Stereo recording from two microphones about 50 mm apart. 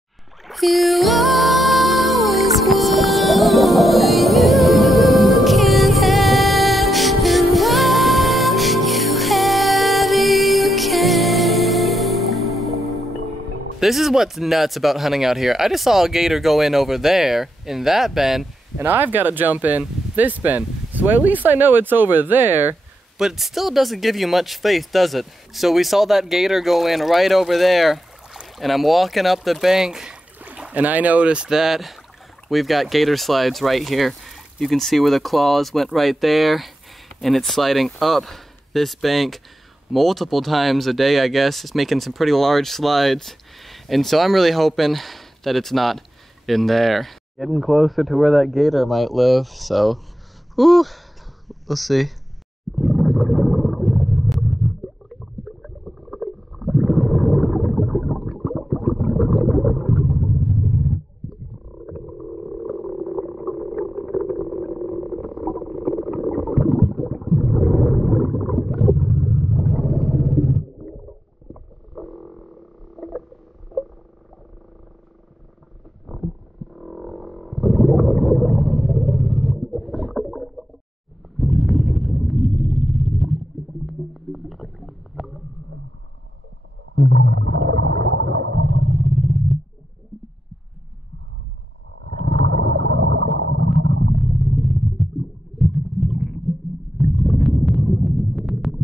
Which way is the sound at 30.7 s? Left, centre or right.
Right.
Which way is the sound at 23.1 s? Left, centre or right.
Centre.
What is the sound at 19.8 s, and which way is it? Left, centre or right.
Speech, right.